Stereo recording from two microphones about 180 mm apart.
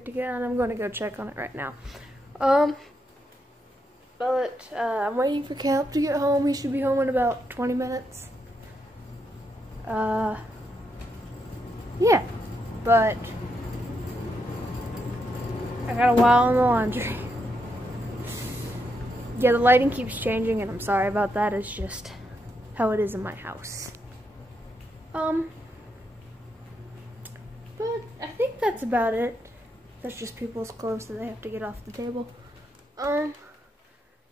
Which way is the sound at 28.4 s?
10° right (ahead or behind).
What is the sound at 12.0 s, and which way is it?
A woman's voice, 20° right (ahead or behind).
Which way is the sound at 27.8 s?
15° right (ahead or behind).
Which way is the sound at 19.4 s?
10° right (ahead or behind).